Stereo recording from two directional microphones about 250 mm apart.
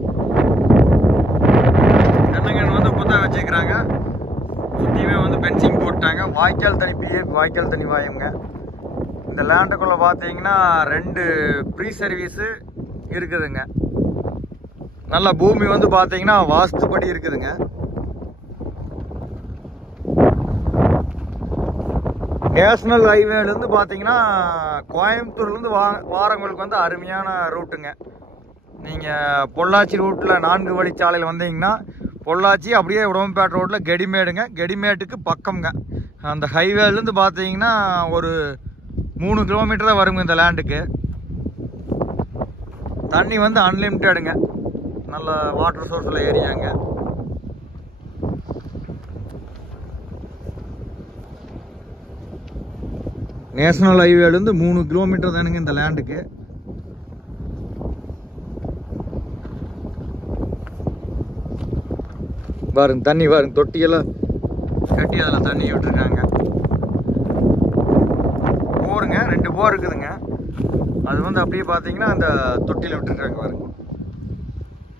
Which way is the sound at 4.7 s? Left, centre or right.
Centre.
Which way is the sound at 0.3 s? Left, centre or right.
Centre.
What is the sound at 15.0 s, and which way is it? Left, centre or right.
Speech, centre.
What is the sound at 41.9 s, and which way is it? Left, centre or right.
Wind, left.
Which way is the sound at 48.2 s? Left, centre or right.
Centre.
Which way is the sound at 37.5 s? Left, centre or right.
Centre.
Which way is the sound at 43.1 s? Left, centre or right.
Centre.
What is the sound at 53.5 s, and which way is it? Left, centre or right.
Speech, centre.